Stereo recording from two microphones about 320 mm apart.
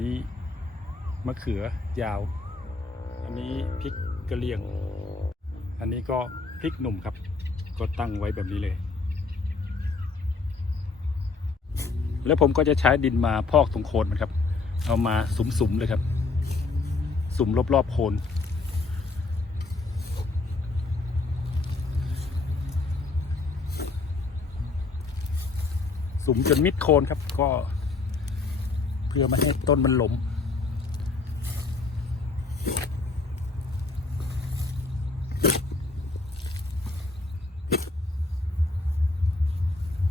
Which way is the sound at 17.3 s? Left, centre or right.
Centre.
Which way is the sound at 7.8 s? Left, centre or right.
Centre.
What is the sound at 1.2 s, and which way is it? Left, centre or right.
Speech, centre.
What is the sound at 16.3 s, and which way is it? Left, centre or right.
Music, right.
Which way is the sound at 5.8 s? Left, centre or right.
Centre.